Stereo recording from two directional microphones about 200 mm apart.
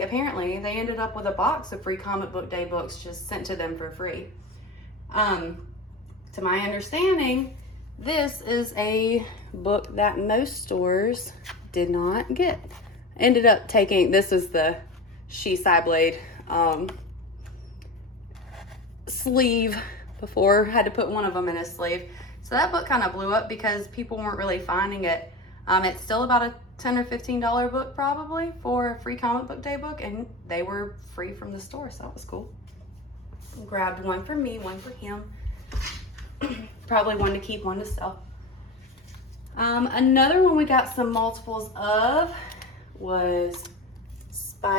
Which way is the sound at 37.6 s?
30° left (ahead or behind).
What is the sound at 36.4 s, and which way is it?
A woman's voice, 45° left (ahead or behind).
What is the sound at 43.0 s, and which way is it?
A woman's voice, 40° left (ahead or behind).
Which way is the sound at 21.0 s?
25° left (ahead or behind).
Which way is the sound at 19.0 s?
45° left (ahead or behind).